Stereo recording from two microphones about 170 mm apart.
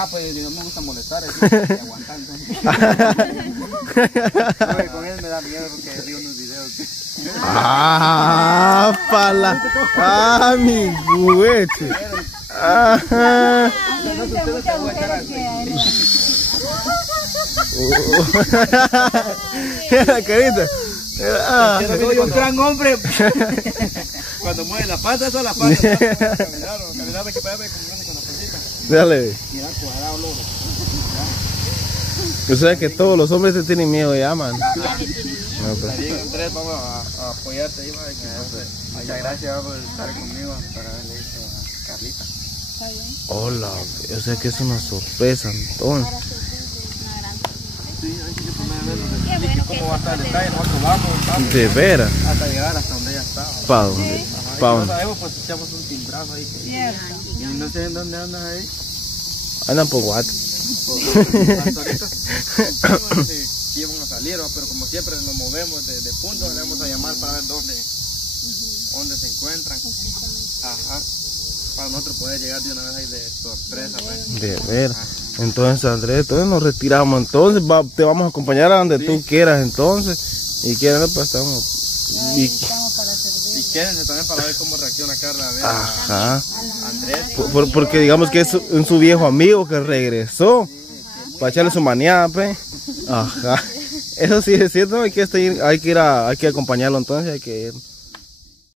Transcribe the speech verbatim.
Ah, pues yo no me gusta molestar, es que aguantar entonces. Con él me da miedo porque vi unos videos que... Ah, pala. Ah, mi güeche. Ajá. La carita. Ah, soy un gran hombre. Cuando mueve la pata, eso es la pata. Caminar o caminar de que para ver con la patita. Dale. Mira, cuadrado, loco. O sea que todos los hombres te tienen miedo ya, man. No, pero... Andrés, vamos a, a apoyarte ahí, madre. Muchas gracias por estar conmigo para haberle dicho a Carlita. Hola, o sea que es una sorpresa, Antón. Sí, hay que poner a ver cómo va a estar el detalle, nosotros vamos, vamos. De veras. Hasta llegar hasta donde ella estaba. ¿Para dónde? Sí. Ajá, ¿para dónde? No sabemos, pues echamos un timbrazo ahí. Cierto. Y no sé en dónde andas ahí. Andan por Guate. Hasta ahorita no sé si iban a salir, ¿no? Pero como siempre nos movemos de, de punto, le vamos a llamar para ver dónde, uh-huh. dónde se encuentran. Ajá. Para nosotros poder llegar de una vez ahí de sorpresa. ¿Ves? De ver. Ajá. Entonces, Andrés, entonces nos retiramos. Entonces va, te vamos a acompañar a donde sí. tú quieras. Entonces, y quieran, pues estamos. Y, estamos para servir. Y quédense también para ver cómo reacciona Carla. A ver, ajá. A Andrés. Por, por, porque digamos que es un su viejo amigo que regresó. Sí, para echarle su maniada, pues. Ajá. Eso sí es cierto, hay que, ir, hay que ir a, hay que acompañarlo entonces, hay que ir.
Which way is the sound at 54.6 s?
15° left (ahead or behind).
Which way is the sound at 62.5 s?
5° left (ahead or behind).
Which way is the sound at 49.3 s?
55° left (ahead or behind).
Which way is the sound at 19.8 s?
Centre (ahead or behind).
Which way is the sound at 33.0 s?
20° left (ahead or behind).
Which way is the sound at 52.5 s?
5° left (ahead or behind).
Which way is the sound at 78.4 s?
10° left (ahead or behind).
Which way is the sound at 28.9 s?
5° left (ahead or behind).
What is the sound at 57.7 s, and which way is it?
Speech, 10° right (ahead or behind).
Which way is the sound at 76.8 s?
5° left (ahead or behind).